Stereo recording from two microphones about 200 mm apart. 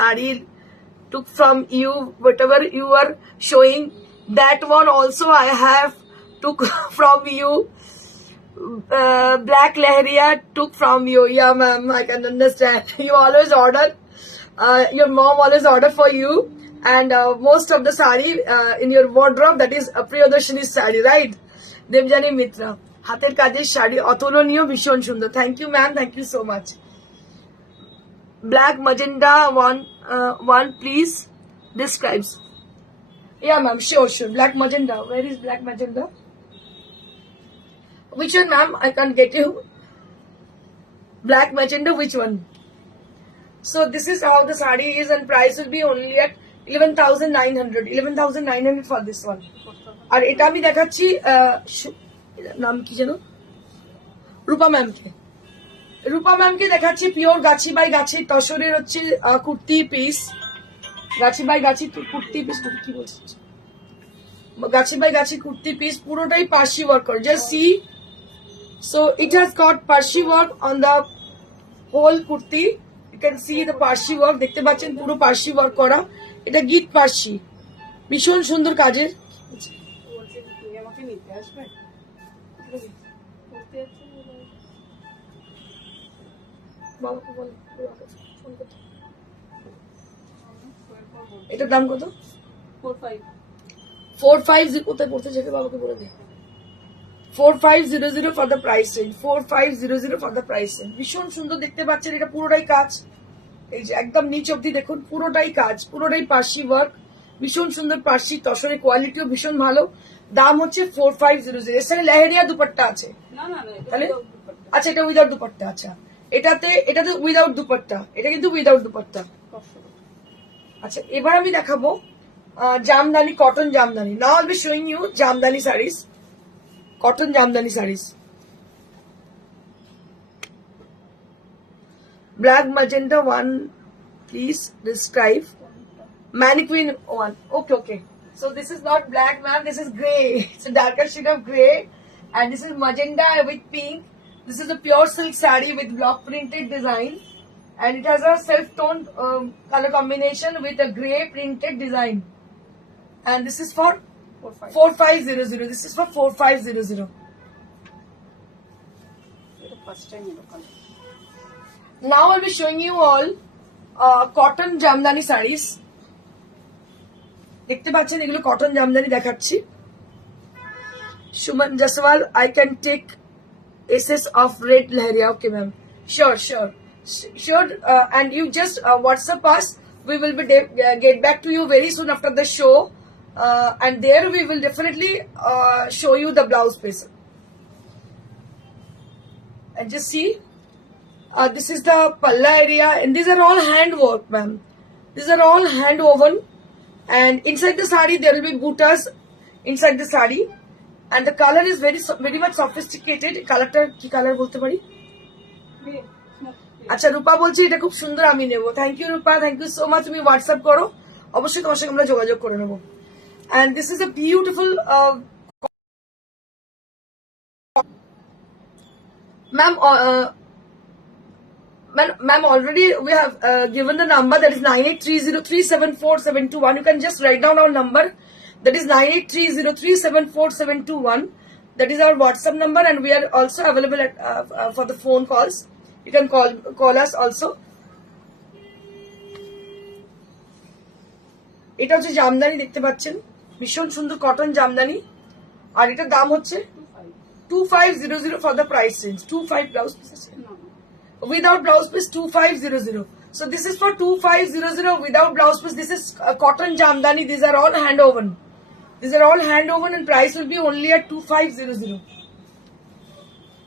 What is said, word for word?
Sari took from you, whatever you are showing, that one also I have took from you. Uh, black Lehriya took from you. Yeah, ma'am, I can understand. You always order. Uh, your mom always order for you. And uh, most of the sari uh, in your wardrobe, that is a Priyadarshini sari, right? Devjani Mitra. Hater kajer shari otuloniyo bishon sundor. Thank you, ma'am. Thank you so much. Black magenta one, uh, one please describes. Yeah, ma'am. Sure, sure. Black magenta. Where is black magenta? Which one, ma'am? I can't get you. Black magenta, which one? So this is how the sari is, and price will be only at eleven thousand nine hundred. eleven thousand nine hundred for this one. And এটা আমি দেখাচ্ছি নাম কি জানো রূপা ma'am কে রূপা ma'am কে দেখাচ্ছি pure Gachhi by গাছি তসরের হচ্ছে kurti piece Gachhi by Gachhi kurti piece কি বলছিস গাছি বাই গাছি কুর্তি পিস পুরোটাই পার্সি ওয়ার্ক করে just see so it has got Parsi work on the whole kurti you can see the Parsi work দেখতে পাচ্ছেন পুরো পার্সি ওয়ার্ক করা এটা গীত পার্সি ভীষণ সুন্দর কাজের এটার দাম কত four five zero কোথায় পড়তে যেতে বাবাকে বলে দে four five zero zero for the price range four five zero zero for the price range ভীষণ সুন্দর দেখতে পাচ্ছেন এটা পুরোটাই কাজ এই যে একদম নিচ অবধি দেখুন পুরোটাই কাজ পুরোটাই পার্সি ওয়ার্ক ভীষণ সুন্দর পার্সি তসরের কোয়ালিটিও ভীষণ ভালো দাম হচ্ছে four five zero zero এর সাথে লেহেরিয়া দুপাট্টা আছে না না না তাহলে আচ্ছা এটা উইদাউট দুপাট্টা আচ্ছা এটাতে এটাতে উইদাউট দুপাট্টা এটা কিন্তু উইদাউট দুপাট্টা আচ্ছা এবার আমি দেখাবো Jamdani cotton Jamdani now I will be showing you Jamdani series cotton Jamdani series black magenta one please describe mannequin one okay okay so this is not black ma'am this is gray it's a darker shade of gray and this is magenta with pink this is a pure silk saree with block printed design and it has a self toned um, color combination with a gray printed design and this is for four five zero zero this is for four five zero zero first time you look now I'll be showing you all uh, cotton jamdani sarees দেখতে পাচ্ছেন এগুলো cotton Jamdani দেখাচ্ছি Suman Jaiswal I can take aces of red Lehriya okay ma'am sure sure sure uh, and you just uh, WhatsApp us we will be uh, get back to you very soon after the show uh, and there we will definitely uh, show you the blouse piece and just see uh, this is the palla area and these are all hand work ma'am these are all hand woven and inside the sari there will be buttas inside the sari and the color is very very much sophisticated color ta ki color bolte pari acha rupa bolchi eta khub sundor ami nebo thank you rupa thank you so much tumi WhatsApp koro obosshoi tomar sange amra jogajog kore nebo and this is a beautiful uh, ma'am uh, ma'am already we have uh, given the number that is nine eight three zero three seven four seven two one you can just write down our number that is nine eight three zero three seven four seven two one that is our WhatsApp number and we are also available at, uh, uh, for the phone calls you can call call us also এটা হচ্ছে জামদানি দেখতে পাচ্ছেন ভীষণ সুন্দর cotton Jamdani আর এটার দাম হচ্ছে two five zero zero for the price range two five blouse pieces without blouse piece two five zero zero so this is for two five zero zero without blouse piece this is uh, cotton jamdani these are all hand woven these are all hand woven and price will be only at two five zero zero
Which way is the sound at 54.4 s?
25° left (ahead or behind).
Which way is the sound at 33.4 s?
20° left (ahead or behind).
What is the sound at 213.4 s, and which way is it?
Speech, 15° left (ahead or behind).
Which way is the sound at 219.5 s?
15° left (ahead or behind).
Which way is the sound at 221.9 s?
20° left (ahead or behind).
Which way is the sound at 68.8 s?
20° left (ahead or behind).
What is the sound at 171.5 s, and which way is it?
Speech, 15° left (ahead or behind).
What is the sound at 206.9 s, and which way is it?
A woman's voice, 15° left (ahead or behind).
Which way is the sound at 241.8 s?
15° left (ahead or behind).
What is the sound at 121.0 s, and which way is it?
A woman's voice, 15° left (ahead or behind).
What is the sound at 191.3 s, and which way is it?
Speech, 20° left (ahead or behind).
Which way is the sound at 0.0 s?
15° left (ahead or behind).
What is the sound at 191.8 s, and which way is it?
A woman's voice, 20° left (ahead or behind).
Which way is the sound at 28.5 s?
15° left (ahead or behind).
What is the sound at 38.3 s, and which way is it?
A woman's voice, 20° left (ahead or behind).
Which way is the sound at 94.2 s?
20° left (ahead or behind).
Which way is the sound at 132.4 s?
15° left (ahead or behind).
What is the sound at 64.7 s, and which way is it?
Speech, 20° left (ahead or behind).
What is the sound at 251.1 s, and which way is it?
A woman's voice, 15° left (ahead or behind).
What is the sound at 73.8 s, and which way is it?
A woman's voice, 15° left (ahead or behind).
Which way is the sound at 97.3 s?
20° left (ahead or behind).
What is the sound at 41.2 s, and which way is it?
A woman's voice, 15° left (ahead or behind).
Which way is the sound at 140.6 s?
15° left (ahead or behind).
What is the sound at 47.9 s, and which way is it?
A woman's voice, 15° left (ahead or behind).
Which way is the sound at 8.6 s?
10° left (ahead or behind).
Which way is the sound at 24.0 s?
20° left (ahead or behind).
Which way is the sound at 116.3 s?
15° left (ahead or behind).